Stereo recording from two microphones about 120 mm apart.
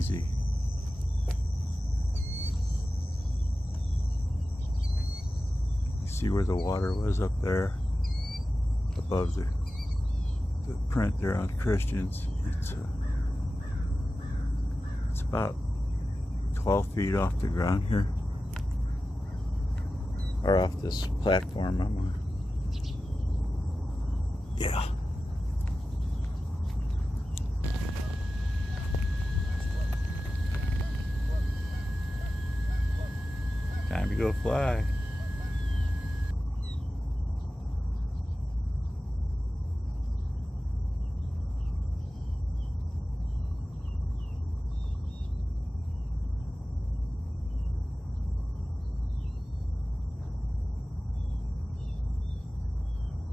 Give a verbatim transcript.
See. You see where the water was up there above the, the print there on Christians. It's, uh, it's about twelve feet off the ground here, or off this platform I'm on. Yeah. Time to go fly.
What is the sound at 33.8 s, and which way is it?
Speech, centre (ahead or behind).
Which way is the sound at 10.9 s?
25° left (ahead or behind).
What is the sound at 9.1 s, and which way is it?
Speech, 30° left (ahead or behind).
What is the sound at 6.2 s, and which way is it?
Speech, 30° left (ahead or behind).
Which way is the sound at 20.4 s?
40° left (ahead or behind).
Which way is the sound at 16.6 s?
25° left (ahead or behind).